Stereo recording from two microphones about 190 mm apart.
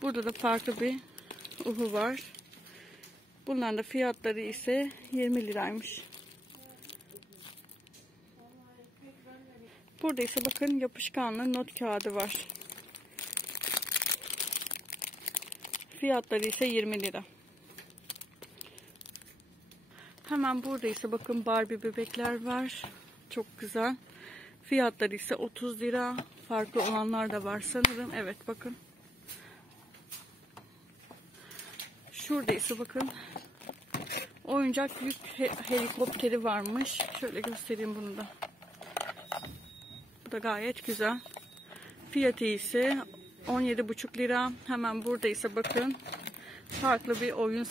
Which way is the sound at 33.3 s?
60° left (ahead or behind).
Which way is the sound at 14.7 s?
40° left (ahead or behind).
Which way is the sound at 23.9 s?
Centre (ahead or behind).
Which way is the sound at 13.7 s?
15° left (ahead or behind).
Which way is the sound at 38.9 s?
10° left (ahead or behind).